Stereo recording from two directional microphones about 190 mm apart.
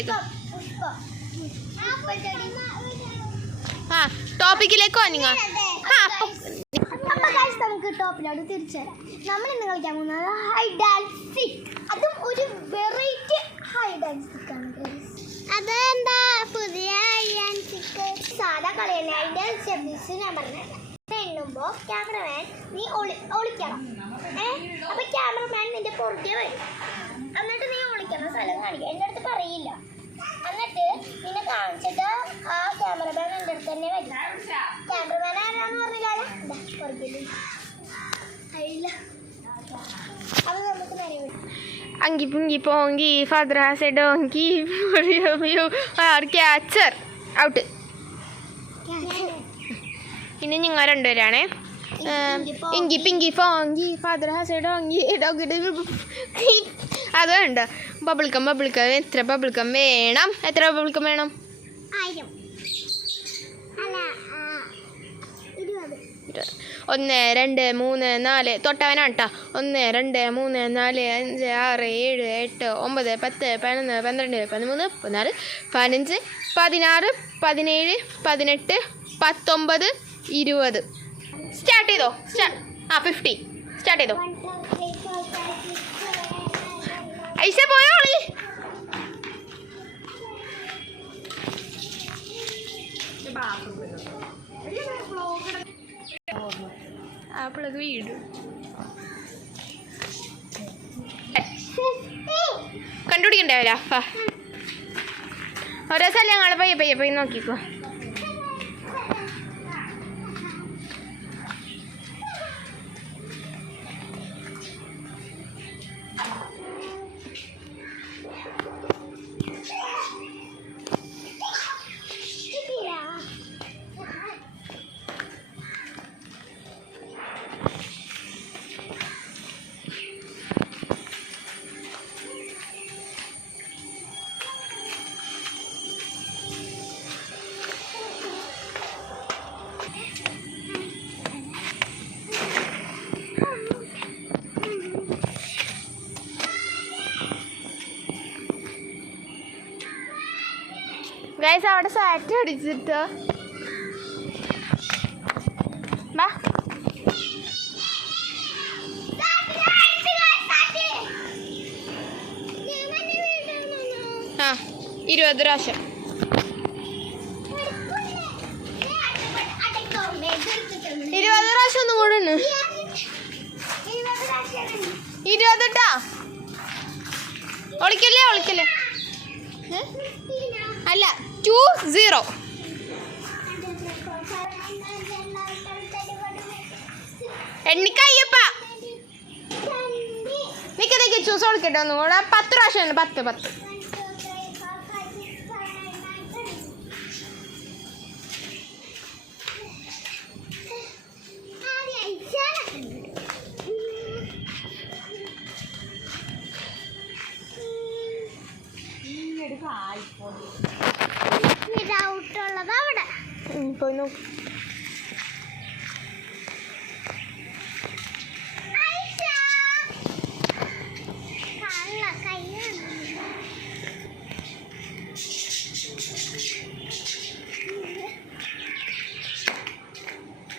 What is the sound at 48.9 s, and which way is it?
A child's voice, 40° left (ahead or behind).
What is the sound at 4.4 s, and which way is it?
A child's voice, centre (ahead or behind).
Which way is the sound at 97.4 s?
10° right (ahead or behind).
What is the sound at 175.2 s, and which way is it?
A child's voice, 15° left (ahead or behind).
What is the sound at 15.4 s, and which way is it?
Child singing, centre (ahead or behind).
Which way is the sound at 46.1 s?
5° left (ahead or behind).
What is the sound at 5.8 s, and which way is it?
A child's voice, 5° right (ahead or behind).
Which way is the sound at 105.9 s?
15° left (ahead or behind).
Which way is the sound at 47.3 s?
15° left (ahead or behind).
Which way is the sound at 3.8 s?
10° right (ahead or behind).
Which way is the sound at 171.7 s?
25° left (ahead or behind).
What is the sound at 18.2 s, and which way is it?
A child's voice, 10° left (ahead or behind).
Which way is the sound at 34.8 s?
20° left (ahead or behind).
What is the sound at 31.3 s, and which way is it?
A child's voice, centre (ahead or behind).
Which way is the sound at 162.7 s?
45° left (ahead or behind).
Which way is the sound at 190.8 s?
15° left (ahead or behind).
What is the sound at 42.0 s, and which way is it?
A woman's voice, 15° left (ahead or behind).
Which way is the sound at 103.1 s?
Centre (ahead or behind).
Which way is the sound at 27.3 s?
75° left (ahead or behind).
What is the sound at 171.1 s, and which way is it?
Child singing, 5° left (ahead or behind).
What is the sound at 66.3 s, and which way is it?
A woman's voice, 5° left (ahead or behind).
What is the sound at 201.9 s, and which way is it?
Child singing, 15° left (ahead or behind).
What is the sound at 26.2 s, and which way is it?
Speech, 70° left (ahead or behind).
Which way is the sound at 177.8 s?
Centre (ahead or behind).